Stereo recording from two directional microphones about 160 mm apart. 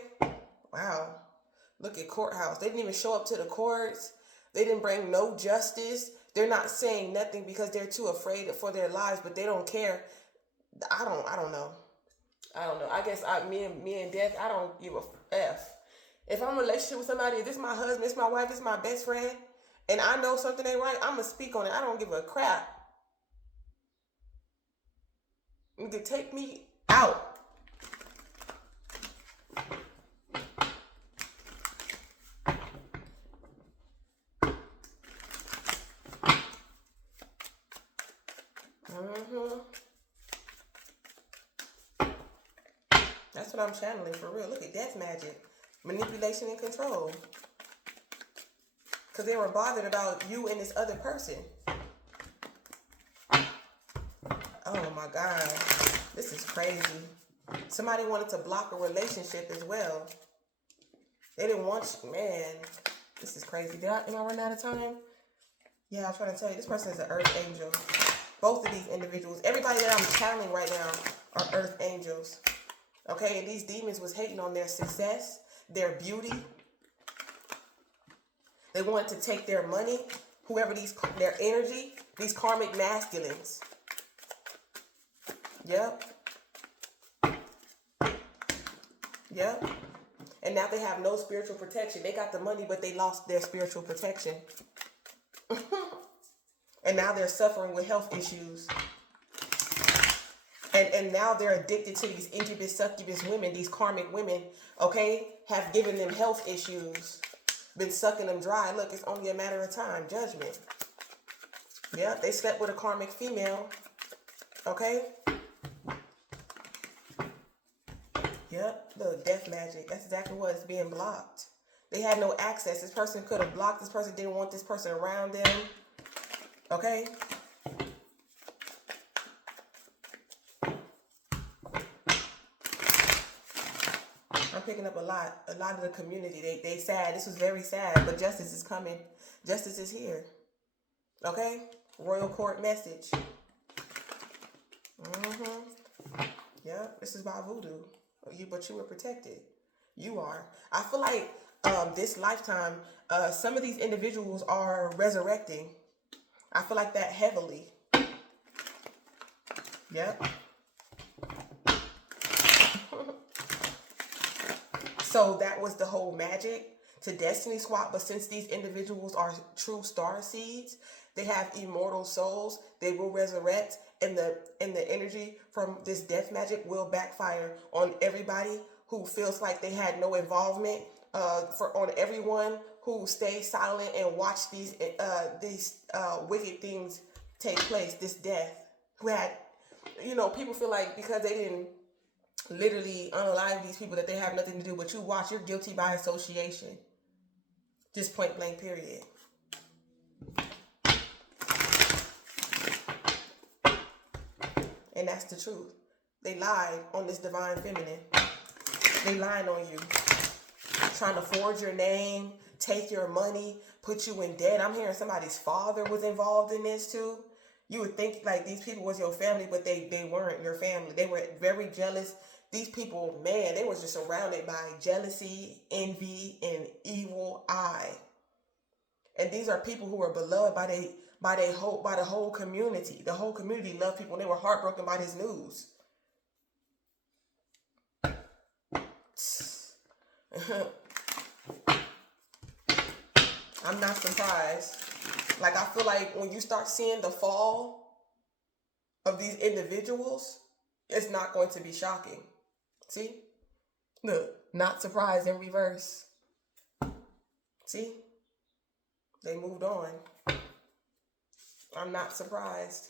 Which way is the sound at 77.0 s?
10° right (ahead or behind).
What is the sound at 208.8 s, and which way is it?
Speech, 20° right (ahead or behind).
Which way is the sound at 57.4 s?
20° right (ahead or behind).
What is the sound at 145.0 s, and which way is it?
Typewriter, 15° right (ahead or behind).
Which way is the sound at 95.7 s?
20° right (ahead or behind).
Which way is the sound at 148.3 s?
20° right (ahead or behind).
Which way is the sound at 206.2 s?
20° right (ahead or behind).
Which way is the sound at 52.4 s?
10° right (ahead or behind).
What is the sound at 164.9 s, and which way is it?
Speech, 25° right (ahead or behind).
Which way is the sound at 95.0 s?
20° right (ahead or behind).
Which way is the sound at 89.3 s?
20° right (ahead or behind).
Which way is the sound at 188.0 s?
15° right (ahead or behind).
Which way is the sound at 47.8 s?
15° right (ahead or behind).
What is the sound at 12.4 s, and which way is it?
Speech, centre (ahead or behind).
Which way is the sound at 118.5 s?
20° right (ahead or behind).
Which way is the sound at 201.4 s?
15° right (ahead or behind).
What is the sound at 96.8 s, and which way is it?
Speech, 20° right (ahead or behind).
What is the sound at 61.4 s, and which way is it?
Speech, 20° right (ahead or behind).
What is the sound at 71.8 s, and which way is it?
Speech, 20° right (ahead or behind).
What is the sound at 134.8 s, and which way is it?
Speech, 25° right (ahead or behind).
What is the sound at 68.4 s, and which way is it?
Speech, 25° right (ahead or behind).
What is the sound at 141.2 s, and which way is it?
Speech, 20° right (ahead or behind).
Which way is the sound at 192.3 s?
25° right (ahead or behind).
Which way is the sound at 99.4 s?
15° right (ahead or behind).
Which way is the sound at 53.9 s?
15° right (ahead or behind).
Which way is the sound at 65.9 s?
25° right (ahead or behind).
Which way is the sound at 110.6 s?
15° right (ahead or behind).